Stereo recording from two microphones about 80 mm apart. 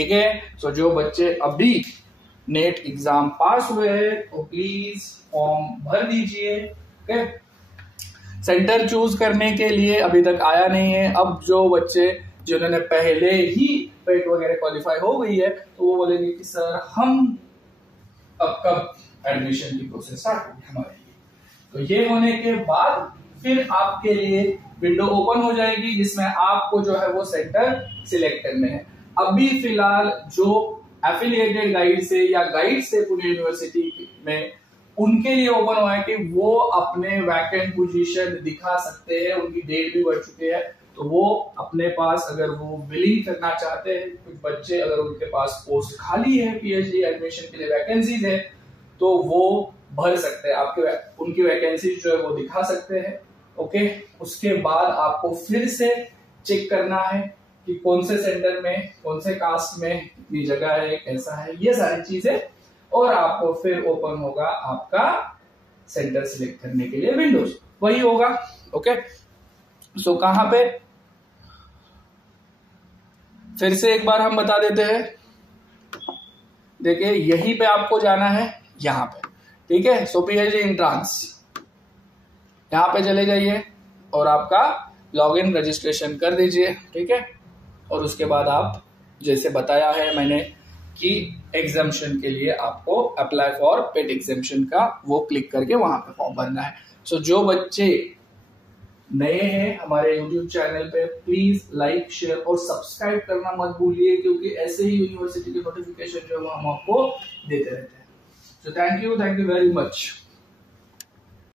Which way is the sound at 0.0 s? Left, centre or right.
Centre.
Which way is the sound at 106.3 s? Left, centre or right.
Right.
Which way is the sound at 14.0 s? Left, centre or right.
Centre.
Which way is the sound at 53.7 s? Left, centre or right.
Centre.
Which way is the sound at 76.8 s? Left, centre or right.
Centre.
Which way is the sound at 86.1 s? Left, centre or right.
Centre.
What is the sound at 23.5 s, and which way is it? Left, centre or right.
Speech, centre.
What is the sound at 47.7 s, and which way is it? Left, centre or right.
A man's voice, centre.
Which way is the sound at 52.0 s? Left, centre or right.
Centre.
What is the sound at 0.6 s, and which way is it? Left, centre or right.
Speech, centre.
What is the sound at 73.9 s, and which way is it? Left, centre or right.
Speech, centre.